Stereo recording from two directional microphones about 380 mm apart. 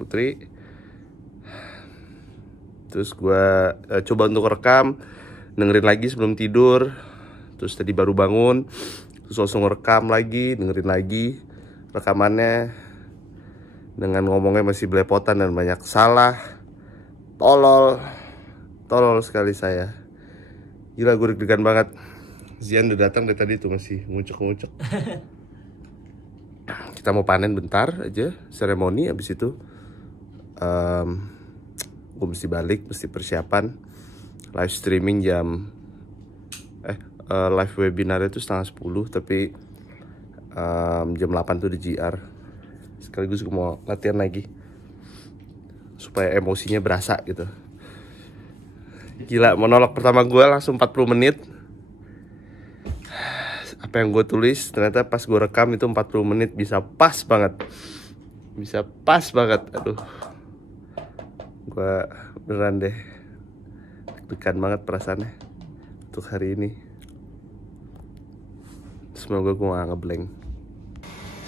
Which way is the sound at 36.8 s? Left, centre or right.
Centre.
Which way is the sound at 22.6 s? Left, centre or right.
Centre.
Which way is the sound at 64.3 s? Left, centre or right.
Centre.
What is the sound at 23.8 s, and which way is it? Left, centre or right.
Speech, right.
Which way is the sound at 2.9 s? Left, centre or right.
Centre.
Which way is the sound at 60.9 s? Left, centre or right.
Centre.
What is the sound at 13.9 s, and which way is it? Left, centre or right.
Speech, centre.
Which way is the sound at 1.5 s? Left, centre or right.
Centre.